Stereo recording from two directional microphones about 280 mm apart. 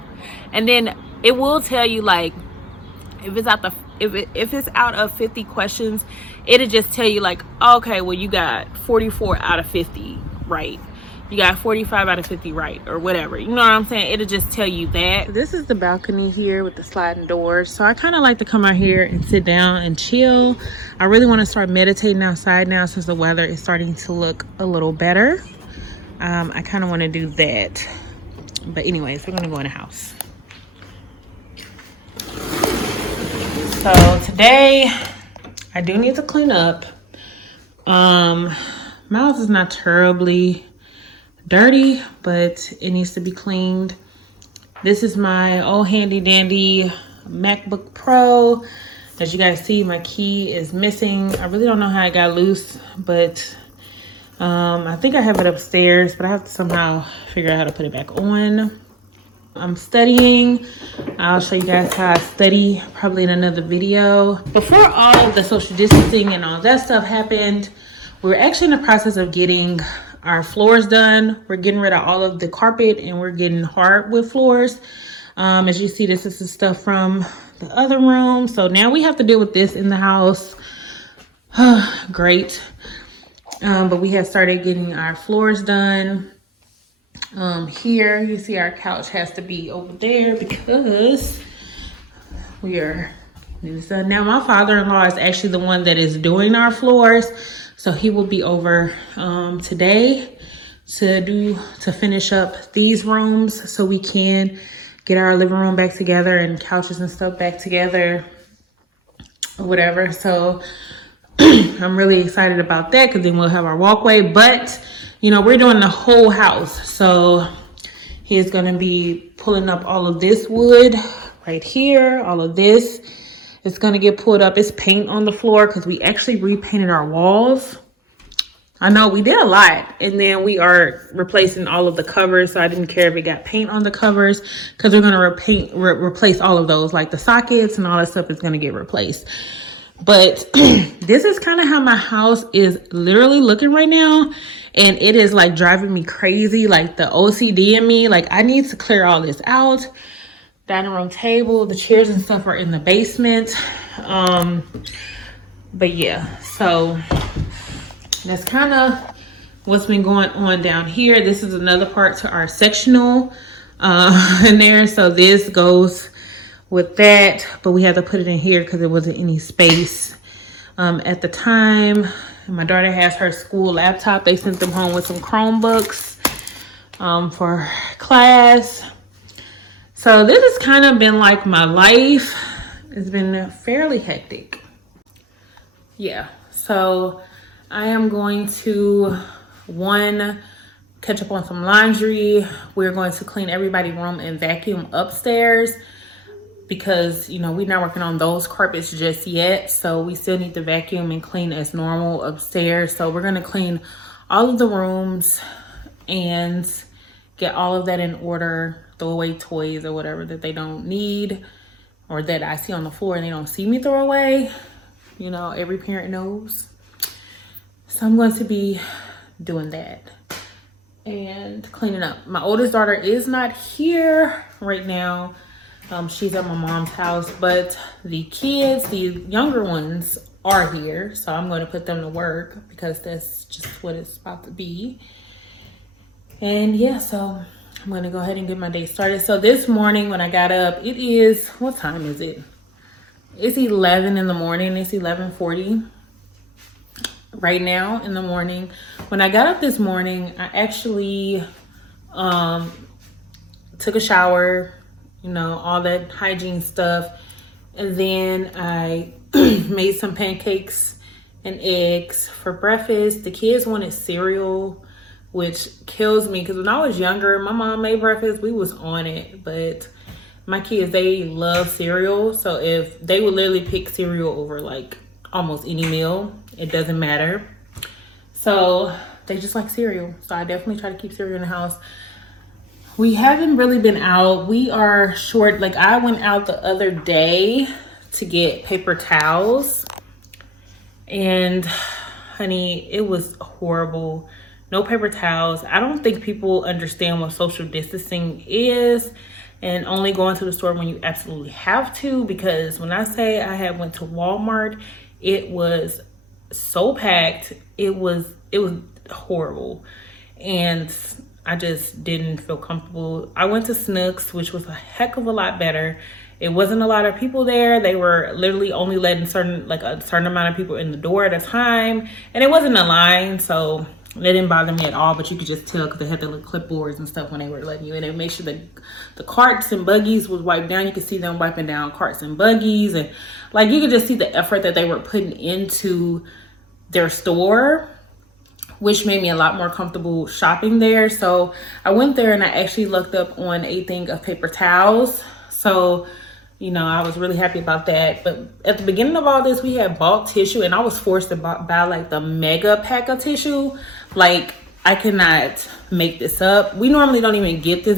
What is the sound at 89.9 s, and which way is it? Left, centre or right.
Speech, centre.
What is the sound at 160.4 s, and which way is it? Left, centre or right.
Speech, right.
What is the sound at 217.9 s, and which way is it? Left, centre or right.
A woman's voice, centre.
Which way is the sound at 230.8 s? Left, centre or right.
Centre.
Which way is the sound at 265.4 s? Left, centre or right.
Centre.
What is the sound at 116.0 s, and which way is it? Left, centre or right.
Speech, right.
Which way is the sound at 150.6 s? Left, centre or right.
Centre.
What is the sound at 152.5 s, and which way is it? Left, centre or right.
Speech, centre.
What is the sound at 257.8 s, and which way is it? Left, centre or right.
Speech, centre.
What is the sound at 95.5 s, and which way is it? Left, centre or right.
Speech, centre.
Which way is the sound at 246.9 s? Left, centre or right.
Centre.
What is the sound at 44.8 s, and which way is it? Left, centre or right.
Speech, centre.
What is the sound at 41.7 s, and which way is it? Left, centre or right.
Speech, centre.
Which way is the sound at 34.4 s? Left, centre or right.
Centre.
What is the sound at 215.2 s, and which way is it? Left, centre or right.
A woman's voice, centre.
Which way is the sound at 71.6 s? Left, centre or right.
Centre.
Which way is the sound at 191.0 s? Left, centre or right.
Centre.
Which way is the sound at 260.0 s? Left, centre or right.
Centre.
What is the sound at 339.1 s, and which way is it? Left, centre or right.
Speech, centre.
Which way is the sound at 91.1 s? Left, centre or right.
Centre.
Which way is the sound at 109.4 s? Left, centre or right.
Centre.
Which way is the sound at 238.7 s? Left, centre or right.
Centre.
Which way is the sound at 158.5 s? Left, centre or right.
Centre.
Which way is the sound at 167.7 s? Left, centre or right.
Centre.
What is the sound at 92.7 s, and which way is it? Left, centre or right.
Speech, centre.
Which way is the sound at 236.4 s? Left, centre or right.
Centre.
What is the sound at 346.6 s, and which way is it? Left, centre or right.
Speech, centre.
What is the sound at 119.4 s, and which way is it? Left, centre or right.
Speech, centre.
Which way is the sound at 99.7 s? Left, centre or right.
Centre.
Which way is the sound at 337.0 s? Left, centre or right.
Centre.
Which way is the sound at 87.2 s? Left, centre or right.
Centre.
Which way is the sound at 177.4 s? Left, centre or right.
Centre.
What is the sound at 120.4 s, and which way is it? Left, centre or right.
Speech, right.